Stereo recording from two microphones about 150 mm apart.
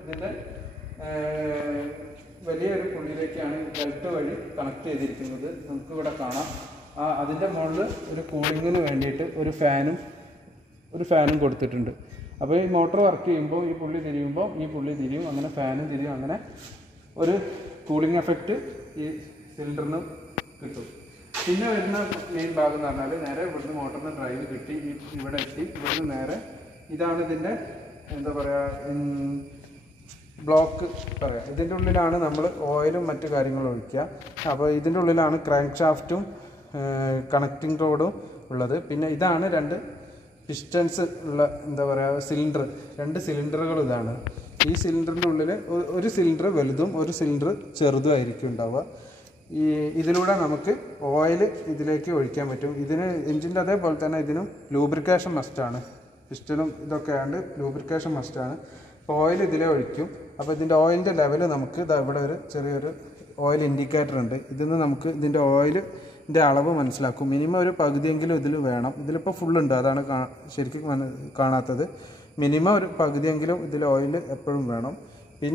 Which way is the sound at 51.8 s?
15° left (ahead or behind).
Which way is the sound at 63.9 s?
40° left (ahead or behind).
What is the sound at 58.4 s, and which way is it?
A man's voice, 20° left (ahead or behind).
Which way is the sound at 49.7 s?
10° left (ahead or behind).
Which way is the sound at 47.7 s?
35° left (ahead or behind).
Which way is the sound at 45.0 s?
20° left (ahead or behind).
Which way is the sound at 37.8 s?
25° left (ahead or behind).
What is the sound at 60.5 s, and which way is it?
A man's voice, 25° left (ahead or behind).